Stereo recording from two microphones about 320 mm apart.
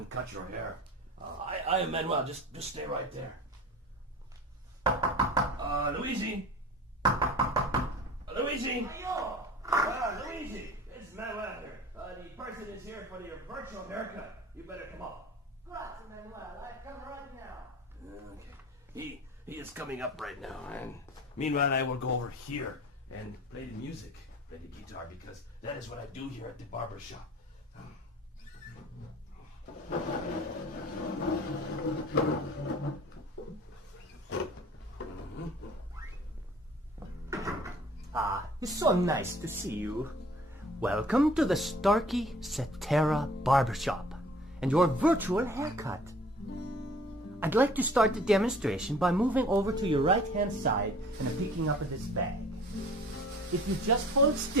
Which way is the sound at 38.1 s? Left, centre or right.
Centre.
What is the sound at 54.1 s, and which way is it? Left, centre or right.
Speech, right.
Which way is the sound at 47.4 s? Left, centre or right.
Centre.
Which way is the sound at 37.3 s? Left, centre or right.
Centre.